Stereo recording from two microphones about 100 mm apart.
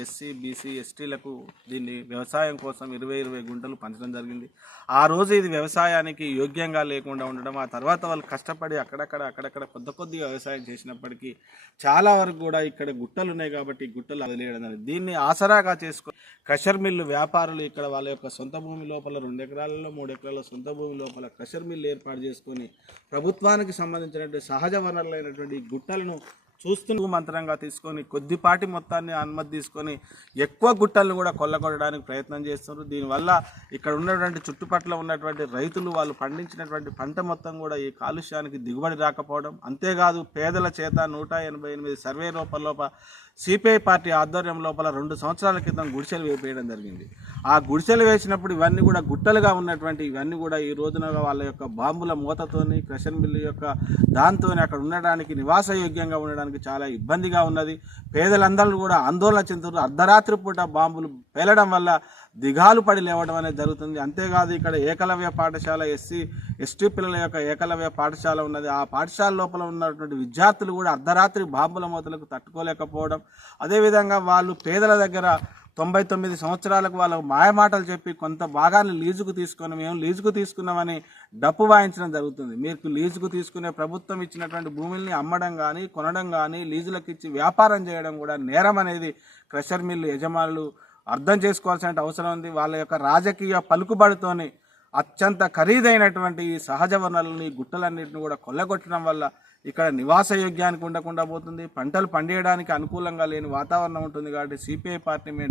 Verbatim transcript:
SC BC ఎస్టీలకు దీన్ని వ్యవసాయం కోసం ఇరవై ఇరవై గుంటలు పంచడం జరిగింది. ఆ రోజు ఇది వ్యవసాయానికి యోగ్యంగా లేకుండా ఉండడం, ఆ తర్వాత వాళ్ళు కష్టపడి అక్కడక్కడ అక్కడక్కడ కొద్ది కొద్దిగా వ్యవసాయం చేసినప్పటికీ చాలా వరకు కూడా ఇక్కడ గుట్టలు ఉన్నాయి కాబట్టి గుట్టలు వదిలేయడం జరిగింది. దీన్ని ఆసరాగా చేసుకొని క్రషర్ మిల్లు వ్యాపారులు ఇక్కడ వాళ్ళ యొక్క సొంత భూమి లోపల రెండు ఎకరాలలో మూడు ఎకరాల సొంత భూమి లోపల క్రషర్ మిల్లు ఏర్పాటు చేసుకొని ప్రభుత్వానికి సంబంధించినటువంటి సహజ వనరులైనటువంటి గుట్టలను చూస్తూ మంత్రంగా తీసుకొని కొద్దిపాటి మొత్తాన్ని అనుమతి తీసుకొని ఎక్కువ గుట్టలను కూడా కొల్లగొట్టడానికి ప్రయత్నం చేస్తున్నారు. దీనివల్ల ఇక్కడ ఉన్నటువంటి చుట్టుపక్కల ఉన్నటువంటి రైతులు వాళ్ళు పండించినటువంటి పంట మొత్తం కూడా ఈ కాలుష్యానికి దిగుబడి రాకపోవడం, అంతేకాదు పేదల చేత నూట ఎనభై ఎనిమిది సర్వే లోపల లోపల సిపిఐ పార్టీ ఆధ్వర్యం లోపల రెండు సంవత్సరాల క్రితం గుడిసెలు వేపేయడం జరిగింది. ఆ గుడిసెలు వేసినప్పుడు ఇవన్నీ కూడా గుట్టలుగా ఉన్నటువంటి ఇవన్నీ కూడా ఈ రోజున వాళ్ళ యొక్క బాంబుల మూతతోని క్రషర్ మిల్లు యొక్క దాంతో అక్కడ ఉండడానికి నివాసయోగ్యంగా ఉండడానికి చాలా ఇబ్బందిగా ఉన్నది. పేదలందరూ కూడా ఆందోళన చెందుతున్నారు. అర్ధరాత్రి పూట బాంబులు పేలడం వల్ల దిగాలు పడి లేవడం అనేది జరుగుతుంది. అంతేకాదు ఇక్కడ ఏకలవ్య పాఠశాల ఎస్సీ ఎస్టీ పిల్లల యొక్క ఏకలవ్య పాఠశాల ఉన్నది. ఆ పాఠశాల లోపల ఉన్నటువంటి విద్యార్థులు కూడా అర్ధరాత్రి బాంబుల మూతలకు తట్టుకోలేకపోవడం, అదేవిధంగా వాళ్ళు పేదల దగ్గర తొంభై తొమ్మిది సంవత్సరాలకు వాళ్ళకు మాయమాటలు చెప్పి కొంత భాగాన్ని లీజుకు తీసుకొని మేము లీజుకు తీసుకున్నామని డప్పు వాయించడం జరుగుతుంది. మీకు లీజుకు తీసుకునే ప్రభుత్వం ఇచ్చినటువంటి భూముల్ని అమ్మడం కానీ కొనడం కానీ లీజులకు ఇచ్చి వ్యాపారం చేయడం కూడా నేరం అనేది క్రషర్ మిల్లు యజమానులు అర్థం చేసుకోవాల్సిన అవసరం ఉంది. వాళ్ళ యొక్క రాజకీయ పలుకుబడితోని అత్యంత ఖరీదైనటువంటి ఈ సహజ వనరులని గుట్టలన్నింటినీ కూడా కొల్లగొట్టడం వల్ల ఇక్కడ నివాసయోగ్యానికి ఉండకుండా పోతుంది. పంటలు పండియడానికి అనుకూలంగా లేని వాతావరణం ఉంటుంది. కాబట్టి సిపిఐ పార్టీ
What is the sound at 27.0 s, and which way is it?
A man's voice, 30° right (ahead or behind).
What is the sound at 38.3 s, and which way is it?
A man's voice, 30° right (ahead or behind).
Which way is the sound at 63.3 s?
25° right (ahead or behind).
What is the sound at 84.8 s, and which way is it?
A man's voice, 25° right (ahead or behind).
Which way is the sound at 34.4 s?
15° right (ahead or behind).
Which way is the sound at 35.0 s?
40° right (ahead or behind).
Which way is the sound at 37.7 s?
90° right.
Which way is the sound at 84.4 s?
Centre (ahead or behind).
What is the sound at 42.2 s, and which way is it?
Speech, 30° right (ahead or behind).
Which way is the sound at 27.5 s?
20° right (ahead or behind).